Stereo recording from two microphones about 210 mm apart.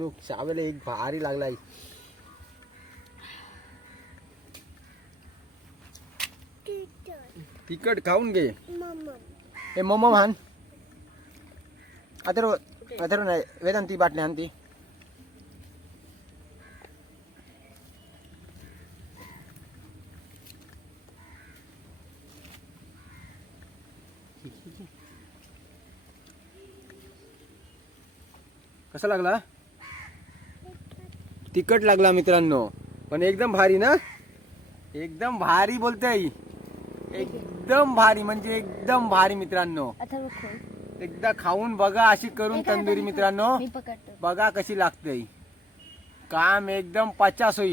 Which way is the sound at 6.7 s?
50° right (ahead or behind).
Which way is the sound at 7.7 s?
50° right (ahead or behind).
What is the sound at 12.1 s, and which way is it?
Speech, 15° right (ahead or behind).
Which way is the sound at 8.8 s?
20° right (ahead or behind).